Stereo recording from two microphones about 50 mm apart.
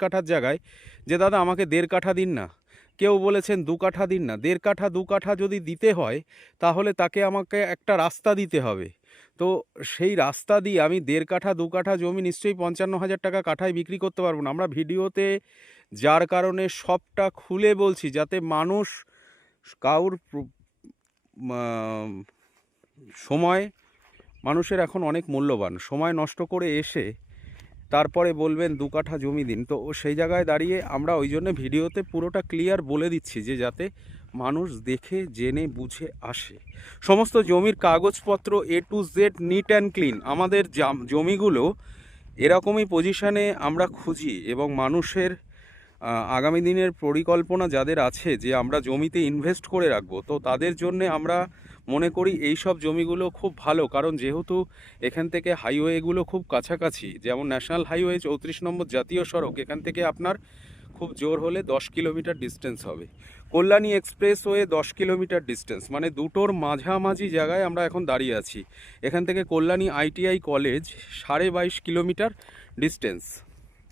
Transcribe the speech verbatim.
কাঠার জায়গায় যে দাদা আমাকে দেড় কাঠা দিন না, কেউ বলেছেন দু কাঠা দিন না। দেড় কাঠা দু কাঠা যদি দিতে হয় তাহলে তাকে আমাকে একটা রাস্তা দিতে হবে। তো সেই রাস্তা দিয়ে আমি দেড় কাঠা দু কাঠা জমি নিশ্চয়ই পঞ্চান্ন হাজার টাকা কাঠায় বিক্রি করতে পারবো না। আমরা ভিডিওতে যার কারণে সবটা খুলে বলছি, যাতে মানুষ কাউর সময়, মানুষের এখন অনেক মূল্যবান, সময় নষ্ট করে এসে তারপরে বলবেন দু কাঠা জমি দিন। তো সেই জায়গায় দাঁড়িয়ে আমরা ওই জন্য ভিডিওতে পুরোটা ক্লিয়ার বলে দিচ্ছি যে যাতে মানুষ দেখে জেনে বুঝে আসে। সমস্ত জমির কাগজপত্র এ to Z neat and clean. আমাদের জমিগুলো এরকমই পজিশানে আমরা খুঁজি এবং মানুষের আগামী দিনের পরিকল্পনা যাদের আছে যে আমরা জমিতে ইনভেস্ট করে রাখবো, তো তাদের জন্যে আমরা মনে করি এই সব জমিগুলো খুব ভালো। কারণ যেহেতু এখান থেকে হাইওয়েগুলো খুব কাছাকাছি, যেমন ন্যাশনাল হাইওয়ে চৌত্রিশ নম্বর জাতীয় সড়ক, এখান থেকে আপনার খুব জোর হলে দশ কিলোমিটার ডিস্টেন্স হবে। কল্যাণী এক্সপ্রেসওয়ে দশ কিলোমিটার ডিস্টেন্স, মানে দুটোর মাঝামাঝি জায়গায় আমরা এখন দাঁড়িয়ে আছি। এখান থেকে কল্যাণী আইটিআই কলেজ সাড়ে বাইশ কিলোমিটার ডিস্টেন্স।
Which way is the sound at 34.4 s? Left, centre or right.
Centre.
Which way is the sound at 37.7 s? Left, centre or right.
Centre.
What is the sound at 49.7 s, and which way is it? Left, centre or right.
Speech, left.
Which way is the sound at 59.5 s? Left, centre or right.
Left.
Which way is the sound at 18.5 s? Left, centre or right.
Left.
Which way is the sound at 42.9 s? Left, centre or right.
Centre.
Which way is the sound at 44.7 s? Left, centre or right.
Left.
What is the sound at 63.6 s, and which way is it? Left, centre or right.
Speech, left.